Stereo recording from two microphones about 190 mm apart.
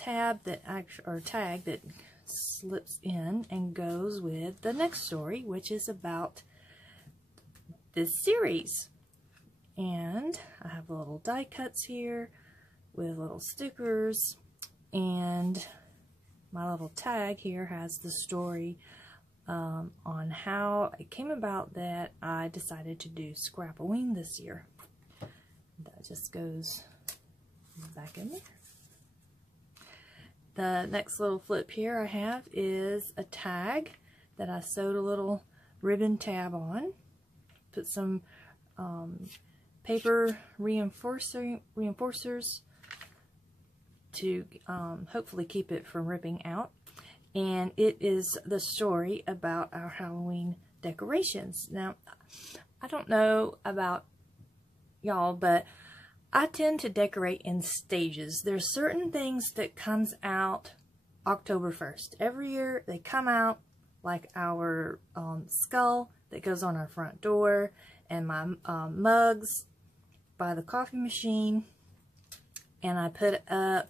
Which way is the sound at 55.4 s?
10° right (ahead or behind).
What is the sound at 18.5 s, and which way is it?
Speech, 10° right (ahead or behind).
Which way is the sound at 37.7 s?
10° right (ahead or behind).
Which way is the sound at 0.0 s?
5° right (ahead or behind).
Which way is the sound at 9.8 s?
5° right (ahead or behind).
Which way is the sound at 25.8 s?
15° right (ahead or behind).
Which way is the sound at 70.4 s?
10° right (ahead or behind).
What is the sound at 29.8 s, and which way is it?
Speech, 10° right (ahead or behind).